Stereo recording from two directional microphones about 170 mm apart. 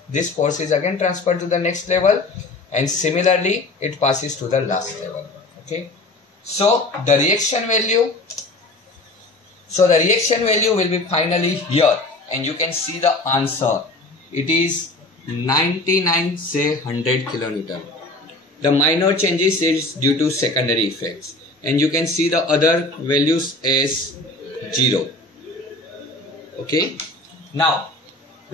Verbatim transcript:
this force is again transferred to the next level, and similarly it passes to the last level. Okay. So the reaction value, so the reaction value will be finally here, and you can see the answer. It is ninety-nine, say one hundred kilonewton. The minor changes is due to secondary effects, and you can see the other values as zero. Okay. Now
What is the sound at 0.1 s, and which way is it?
Speech, 45° left (ahead or behind).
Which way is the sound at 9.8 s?
45° left (ahead or behind).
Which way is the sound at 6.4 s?
45° left (ahead or behind).